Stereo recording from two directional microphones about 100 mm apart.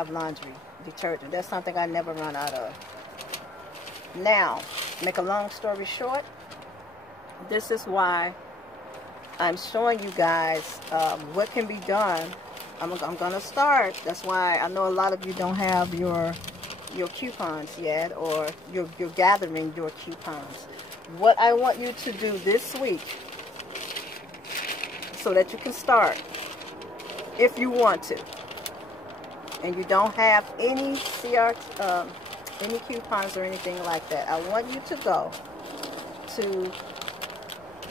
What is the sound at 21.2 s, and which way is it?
Speech, 50° left (ahead or behind).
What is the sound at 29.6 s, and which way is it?
Speech, 35° left (ahead or behind).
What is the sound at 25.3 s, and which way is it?
Speech, 30° left (ahead or behind).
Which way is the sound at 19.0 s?
35° left (ahead or behind).